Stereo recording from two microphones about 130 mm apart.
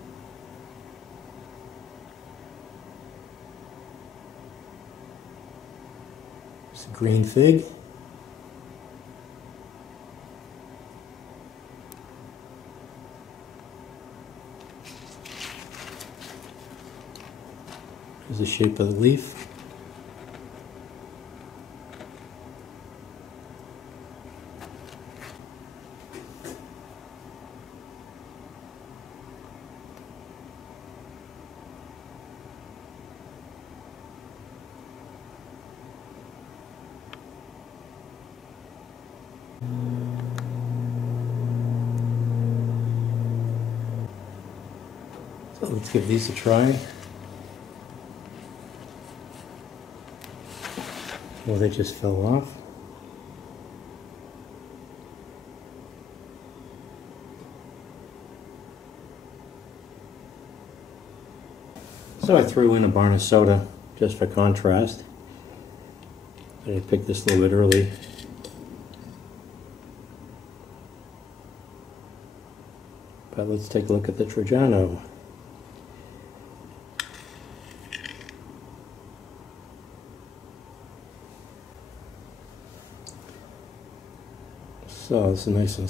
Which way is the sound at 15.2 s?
Centre (ahead or behind).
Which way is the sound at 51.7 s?
25° left (ahead or behind).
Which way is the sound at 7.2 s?
20° left (ahead or behind).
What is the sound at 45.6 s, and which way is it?
Speech, centre (ahead or behind).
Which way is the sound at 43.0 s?
Centre (ahead or behind).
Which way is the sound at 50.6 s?
Centre (ahead or behind).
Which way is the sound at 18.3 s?
20° left (ahead or behind).